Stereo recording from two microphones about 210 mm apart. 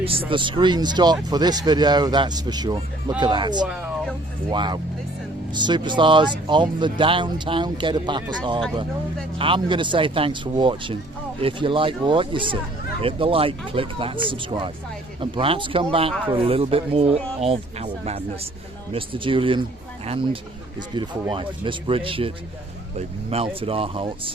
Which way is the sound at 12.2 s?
25° right (ahead or behind).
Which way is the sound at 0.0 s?
25° right (ahead or behind).